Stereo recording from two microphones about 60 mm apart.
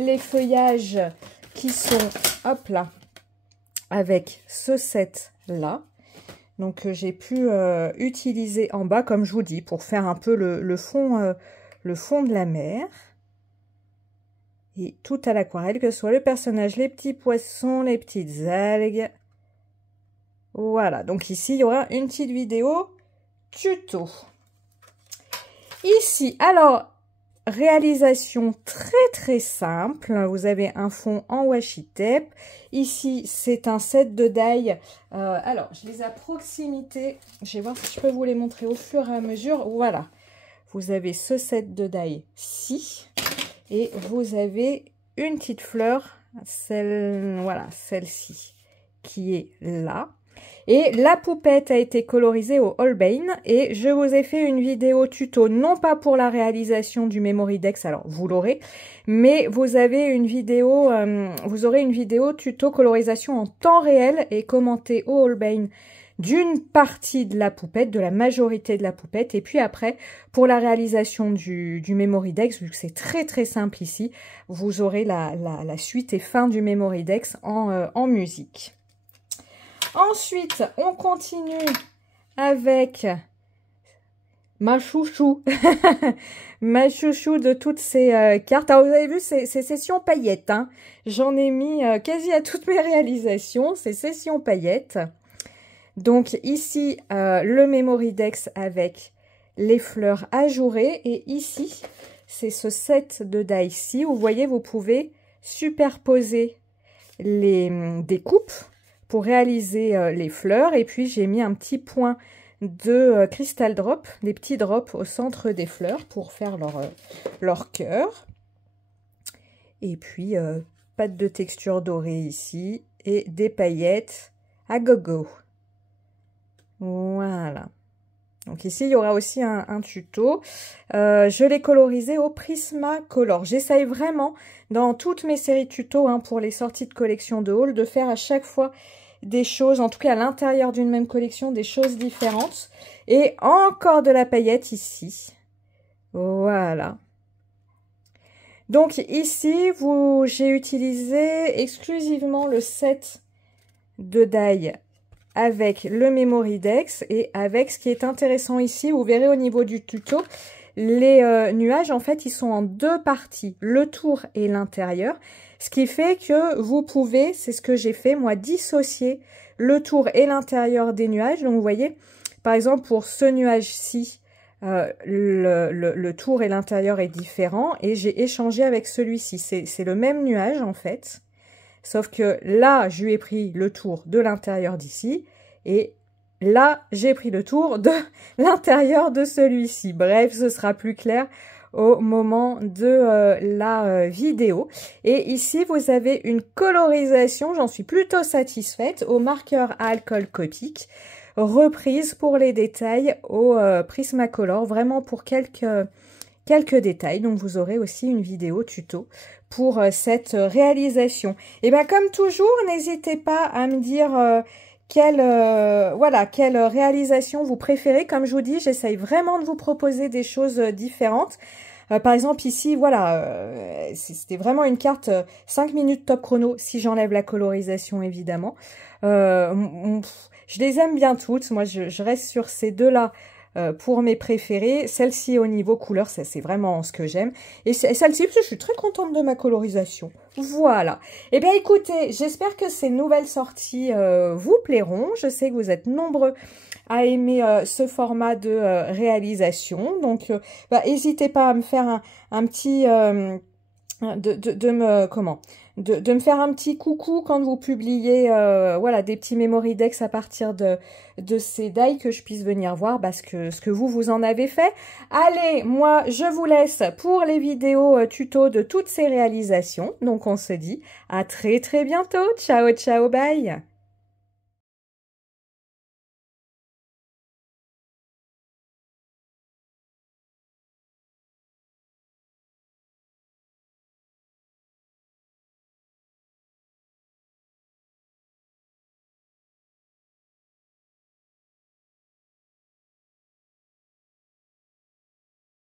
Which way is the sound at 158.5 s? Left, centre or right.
Right.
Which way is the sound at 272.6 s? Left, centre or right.
Centre.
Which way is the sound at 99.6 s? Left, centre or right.
Right.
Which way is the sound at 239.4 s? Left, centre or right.
Right.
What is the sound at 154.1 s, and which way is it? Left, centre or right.
Speech, right.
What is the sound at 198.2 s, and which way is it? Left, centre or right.
Speech, right.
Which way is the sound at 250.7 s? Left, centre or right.
Right.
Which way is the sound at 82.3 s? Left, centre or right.
Right.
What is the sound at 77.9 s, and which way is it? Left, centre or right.
Speech, left.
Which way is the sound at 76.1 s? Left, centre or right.
Right.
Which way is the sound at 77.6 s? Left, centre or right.
Centre.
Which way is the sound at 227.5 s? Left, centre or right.
Right.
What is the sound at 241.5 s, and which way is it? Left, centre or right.
Speech, right.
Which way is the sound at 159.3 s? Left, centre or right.
Right.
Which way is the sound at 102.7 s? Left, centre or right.
Right.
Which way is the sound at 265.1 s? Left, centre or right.
Right.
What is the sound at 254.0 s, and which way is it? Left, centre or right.
Speech, right.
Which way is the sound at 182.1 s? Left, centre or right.
Right.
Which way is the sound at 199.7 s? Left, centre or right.
Right.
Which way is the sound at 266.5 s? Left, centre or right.
Right.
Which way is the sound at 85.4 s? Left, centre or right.
Right.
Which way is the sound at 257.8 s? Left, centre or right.
Right.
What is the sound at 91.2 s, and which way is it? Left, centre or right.
Speech, left.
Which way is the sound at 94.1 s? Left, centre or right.
Right.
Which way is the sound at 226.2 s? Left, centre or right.
Right.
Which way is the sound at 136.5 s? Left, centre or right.
Right.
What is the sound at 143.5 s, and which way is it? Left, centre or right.
Speech, right.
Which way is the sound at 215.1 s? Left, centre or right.
Right.